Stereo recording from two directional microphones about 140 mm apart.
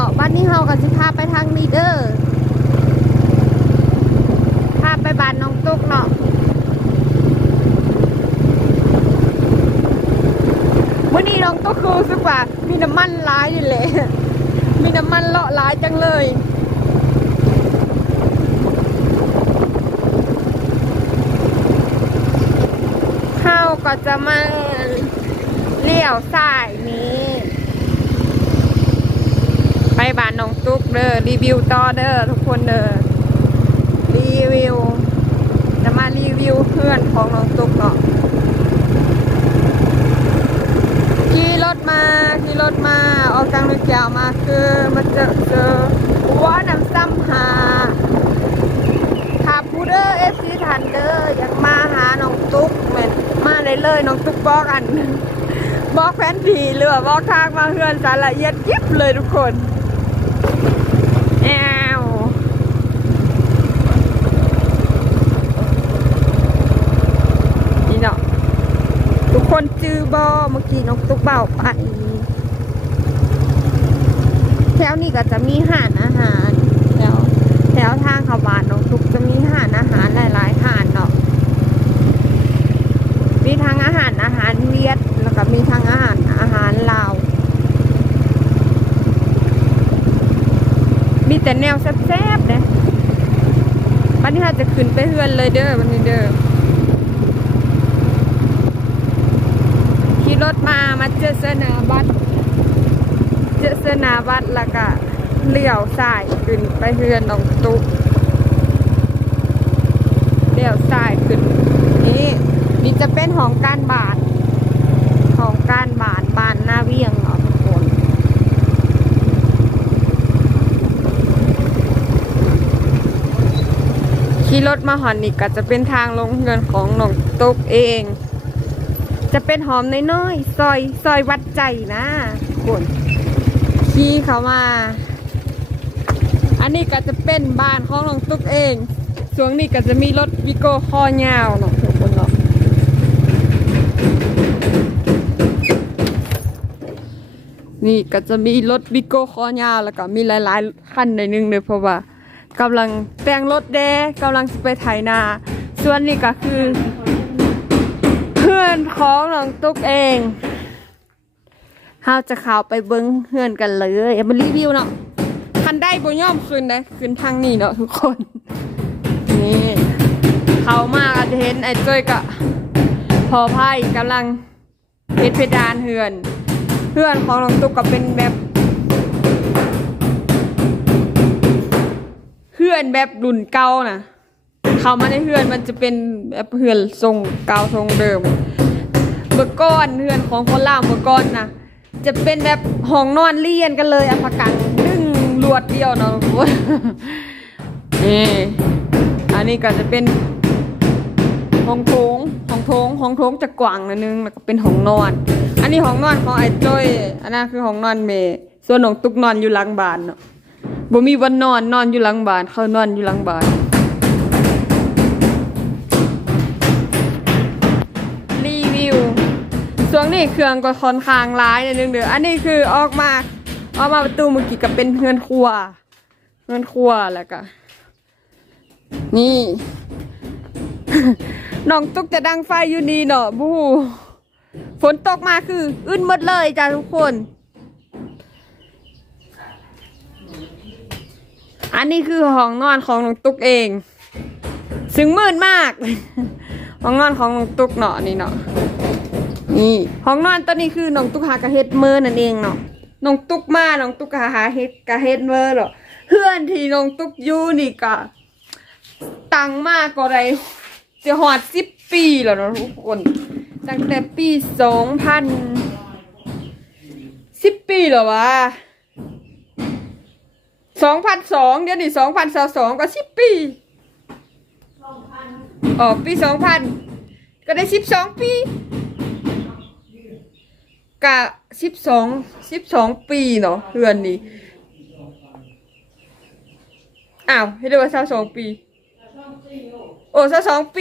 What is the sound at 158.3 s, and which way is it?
Speech, 10° left (ahead or behind).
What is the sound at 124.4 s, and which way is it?
Speech, 5° left (ahead or behind).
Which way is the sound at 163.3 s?
Centre (ahead or behind).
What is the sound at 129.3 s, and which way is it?
Speech, 15° left (ahead or behind).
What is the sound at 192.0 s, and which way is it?
A man's voice, 5° left (ahead or behind).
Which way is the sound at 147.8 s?
60° left (ahead or behind).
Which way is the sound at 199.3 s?
5° left (ahead or behind).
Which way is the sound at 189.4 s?
Centre (ahead or behind).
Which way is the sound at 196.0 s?
5° right (ahead or behind).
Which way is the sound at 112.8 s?
35° left (ahead or behind).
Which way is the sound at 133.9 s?
25° left (ahead or behind).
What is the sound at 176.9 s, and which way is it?
Speech, 15° left (ahead or behind).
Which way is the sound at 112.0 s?
20° left (ahead or behind).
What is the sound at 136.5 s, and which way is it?
Speech, 40° left (ahead or behind).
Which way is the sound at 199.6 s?
10° left (ahead or behind).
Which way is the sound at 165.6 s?
65° left (ahead or behind).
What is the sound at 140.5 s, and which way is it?
Speech, 10° left (ahead or behind).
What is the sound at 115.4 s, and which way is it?
Vehicle, 20° left (ahead or behind).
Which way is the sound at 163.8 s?
15° left (ahead or behind).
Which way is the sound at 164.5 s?
35° left (ahead or behind).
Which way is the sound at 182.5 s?
5° left (ahead or behind).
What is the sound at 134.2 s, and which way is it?
Speech, 30° left (ahead or behind).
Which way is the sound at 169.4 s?
20° left (ahead or behind).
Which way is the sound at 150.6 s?
5° right (ahead or behind).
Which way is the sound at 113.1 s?
20° left (ahead or behind).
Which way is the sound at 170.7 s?
Centre (ahead or behind).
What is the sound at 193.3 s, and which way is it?
A woman's voice, 15° left (ahead or behind).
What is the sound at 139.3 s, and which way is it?
Speech, 60° left (ahead or behind).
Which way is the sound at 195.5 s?
10° left (ahead or behind).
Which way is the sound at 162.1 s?
15° left (ahead or behind).